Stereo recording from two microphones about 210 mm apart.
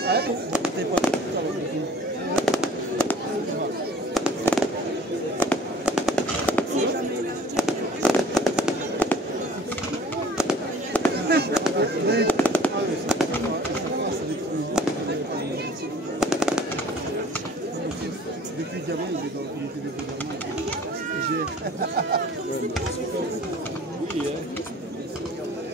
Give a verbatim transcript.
Ah bon, t'es pas. Ça va. Depuis diamant, il est dans le comité de gouvernement. J'ai. Oui, hein.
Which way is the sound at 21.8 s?
50° right (ahead or behind).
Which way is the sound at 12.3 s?
10° left (ahead or behind).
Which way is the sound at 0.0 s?
50° right (ahead or behind).